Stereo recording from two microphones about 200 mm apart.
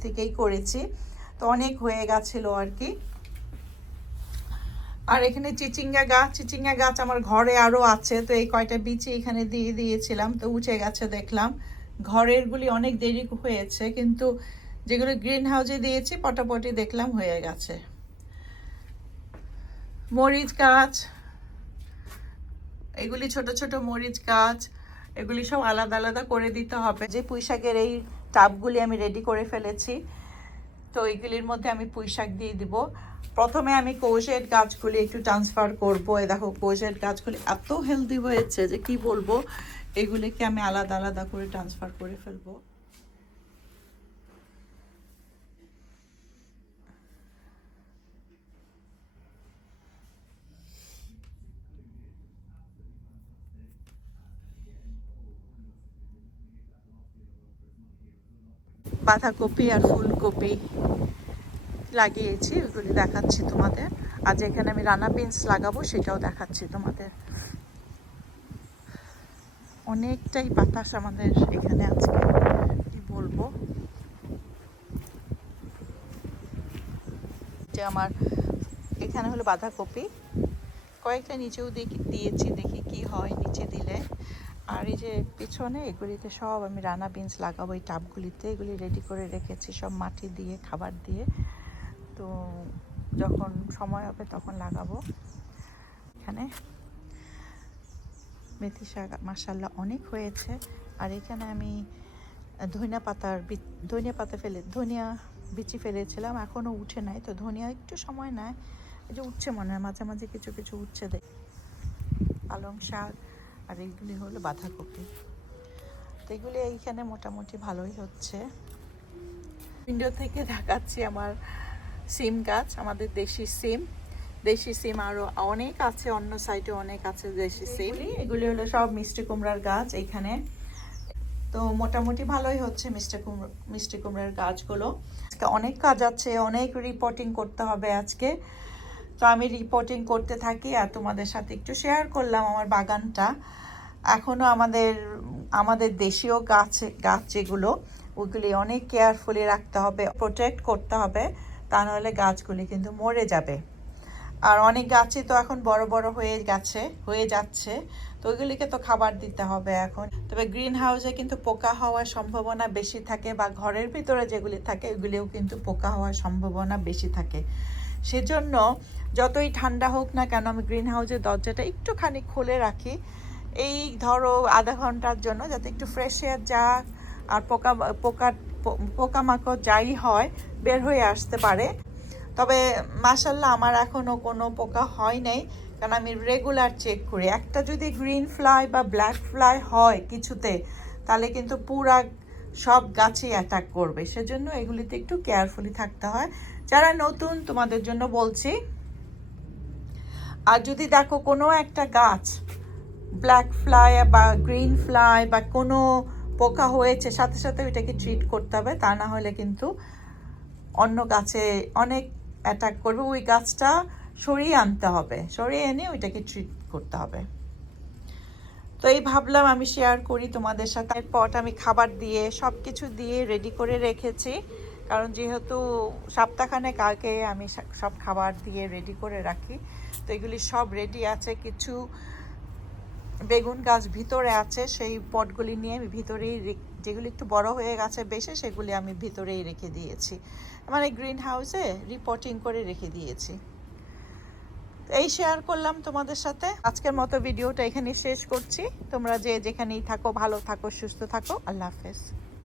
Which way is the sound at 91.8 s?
10° right (ahead or behind).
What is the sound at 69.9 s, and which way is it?
Speech, 5° right (ahead or behind).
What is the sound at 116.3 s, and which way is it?
A woman's voice, centre (ahead or behind).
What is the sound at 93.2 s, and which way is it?
Speech, 5° right (ahead or behind).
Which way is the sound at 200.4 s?
20° right (ahead or behind).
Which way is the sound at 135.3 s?
15° right (ahead or behind).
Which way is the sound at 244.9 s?
15° right (ahead or behind).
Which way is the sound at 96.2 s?
10° right (ahead or behind).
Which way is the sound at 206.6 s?
15° right (ahead or behind).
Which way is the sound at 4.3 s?
25° right (ahead or behind).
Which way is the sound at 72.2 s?
Centre (ahead or behind).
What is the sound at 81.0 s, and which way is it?
Speech, centre (ahead or behind).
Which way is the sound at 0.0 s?
15° right (ahead or behind).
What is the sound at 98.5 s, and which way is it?
A woman's voice, 5° right (ahead or behind).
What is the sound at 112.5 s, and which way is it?
A woman's voice, 10° right (ahead or behind).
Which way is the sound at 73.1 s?
10° right (ahead or behind).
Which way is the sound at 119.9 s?
10° right (ahead or behind).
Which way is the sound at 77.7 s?
Centre (ahead or behind).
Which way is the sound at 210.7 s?
10° right (ahead or behind).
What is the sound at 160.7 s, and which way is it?
A woman's voice, 25° right (ahead or behind).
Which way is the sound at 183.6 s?
20° right (ahead or behind).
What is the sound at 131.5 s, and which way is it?
A woman's voice, 20° right (ahead or behind).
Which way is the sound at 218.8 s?
25° right (ahead or behind).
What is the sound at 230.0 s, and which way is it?
A woman's voice, 5° right (ahead or behind).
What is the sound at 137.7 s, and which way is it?
A woman's voice, 15° right (ahead or behind).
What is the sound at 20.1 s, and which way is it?
A woman's voice, 25° right (ahead or behind).